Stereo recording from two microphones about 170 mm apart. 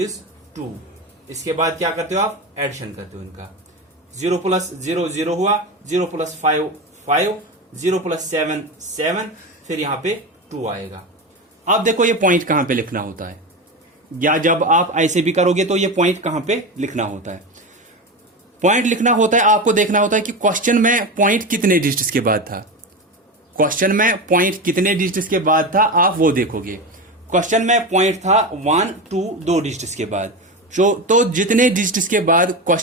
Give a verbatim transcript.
Is to. इसके बाद क्या करते हो आप, एडिशन करते हो इनका। जीरो प्लस जीरो जीरो हुआ, zero plus five five, zero plus seven seven, फिर यहां पे टू आएगा। अब देखो ये पॉइंट कहां पे लिखना होता है, या जब आप ऐसे भी करोगे तो ये पॉइंट कहां पे लिखना होता है। पॉइंट लिखना होता है, आपको देखना होता है कि क्वेश्चन में पॉइंट कितने डिजिट्स के बाद था। क्वेश्चन में पॉइंट कितने डिजिट्स के बाद था आप वो देखोगे। क्वेश्चन में पॉइंट था वन टू दो डिजिट्स के बाद, तो जितने डिजिट्स के बाद क्वेश्चन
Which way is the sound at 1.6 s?
20° right (ahead or behind).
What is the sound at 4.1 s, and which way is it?
A man's voice, 40° right (ahead or behind).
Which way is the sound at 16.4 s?
45° right (ahead or behind).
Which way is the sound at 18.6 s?
45° right (ahead or behind).